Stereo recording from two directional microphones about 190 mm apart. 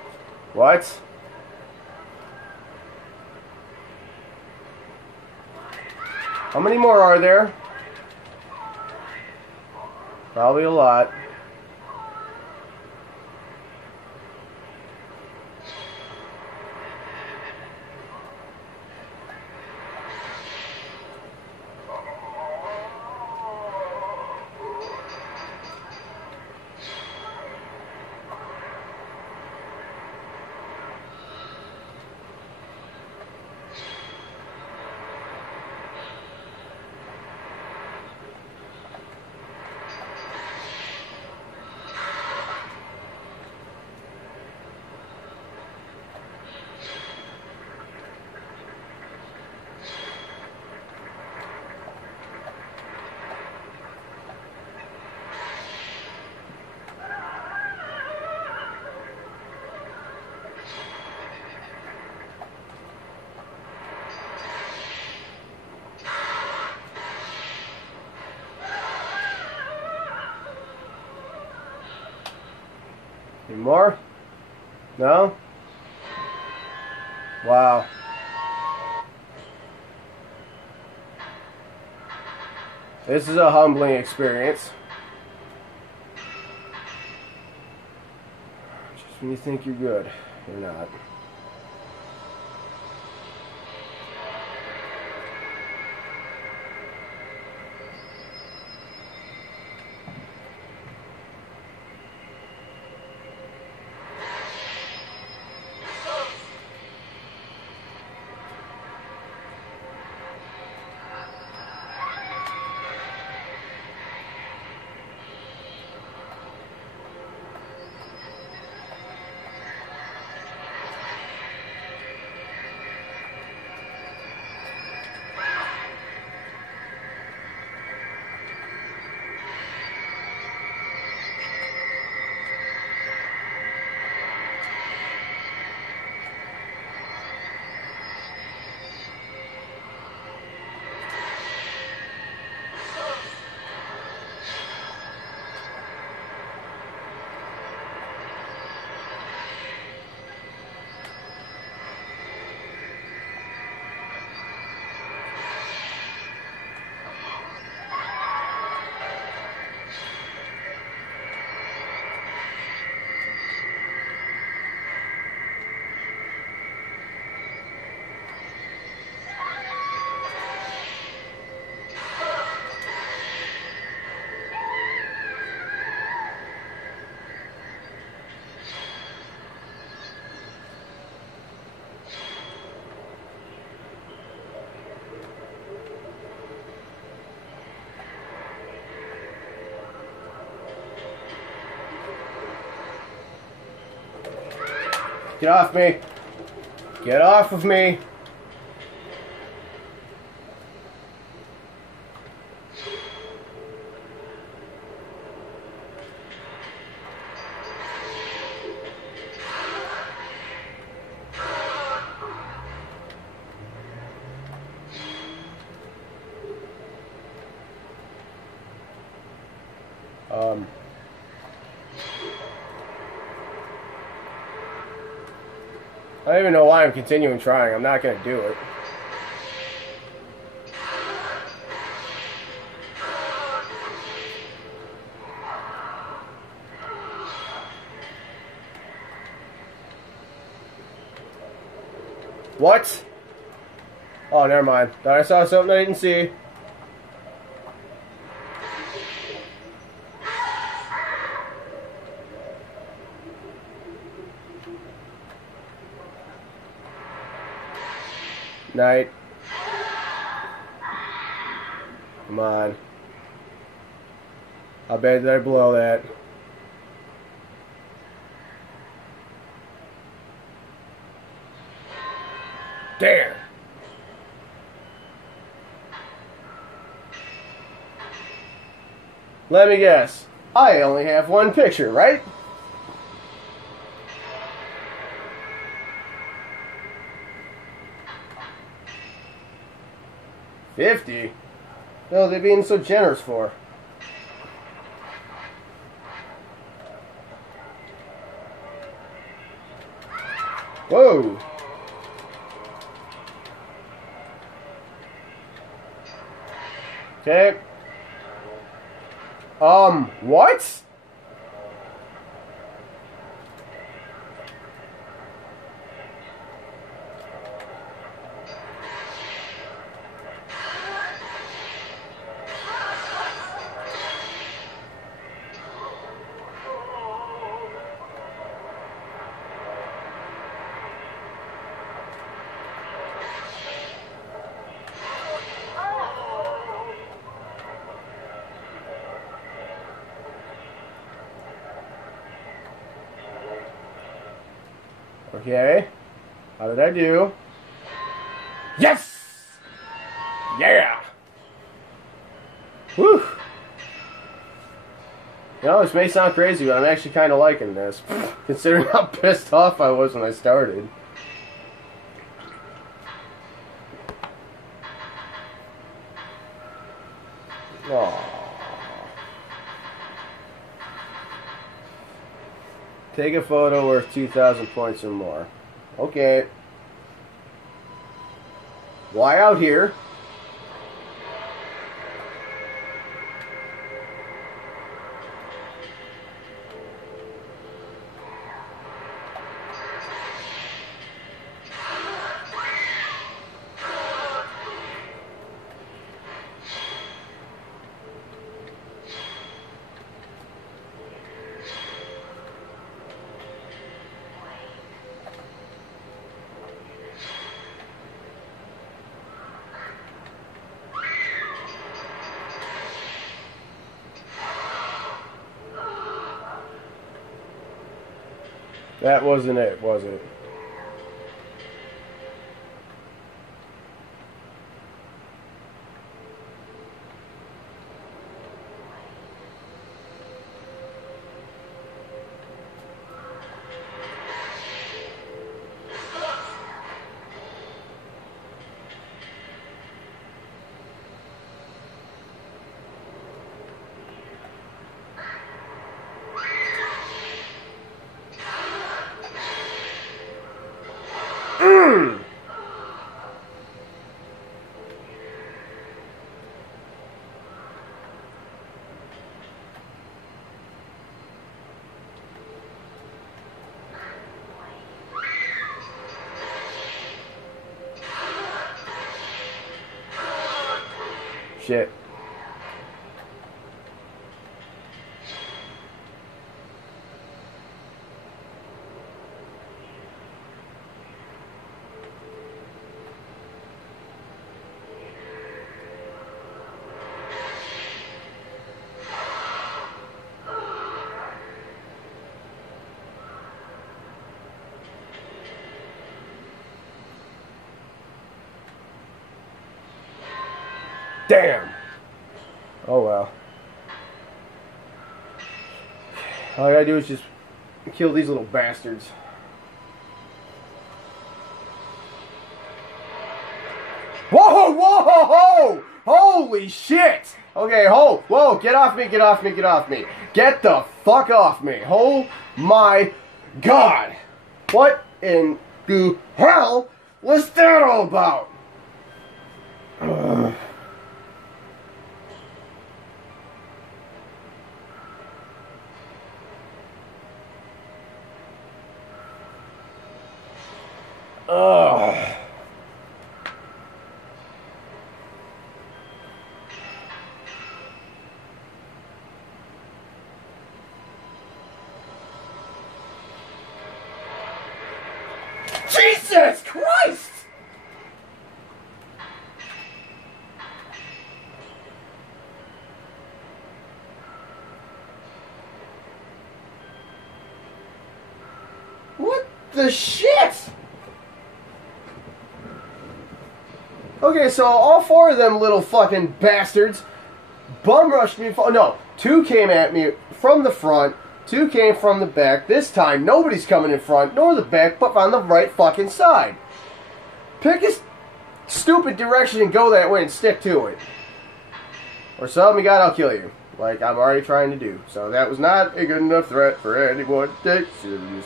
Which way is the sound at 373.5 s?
35° right (ahead or behind).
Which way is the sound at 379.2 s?
35° right (ahead or behind).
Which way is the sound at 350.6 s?
35° right (ahead or behind).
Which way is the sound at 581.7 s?
5° right (ahead or behind).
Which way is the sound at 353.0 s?
15° right (ahead or behind).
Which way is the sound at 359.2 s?
25° right (ahead or behind).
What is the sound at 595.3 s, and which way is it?
Speech, 20° right (ahead or behind).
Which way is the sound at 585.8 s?
30° right (ahead or behind).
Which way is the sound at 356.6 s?
20° right (ahead or behind).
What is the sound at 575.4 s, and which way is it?
Speech, 30° right (ahead or behind).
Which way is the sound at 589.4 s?
30° right (ahead or behind).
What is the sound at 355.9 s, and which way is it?
Speech, 35° right (ahead or behind).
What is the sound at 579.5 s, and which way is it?
Speech, 25° right (ahead or behind).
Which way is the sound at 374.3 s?
20° right (ahead or behind).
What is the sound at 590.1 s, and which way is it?
Speech, 10° right (ahead or behind).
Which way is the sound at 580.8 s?
15° right (ahead or behind).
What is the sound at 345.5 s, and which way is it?
Speech, 30° right (ahead or behind).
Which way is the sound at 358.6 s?
30° right (ahead or behind).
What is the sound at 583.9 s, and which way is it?
Speech, 25° right (ahead or behind).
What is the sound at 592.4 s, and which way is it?
Speech, 20° right (ahead or behind).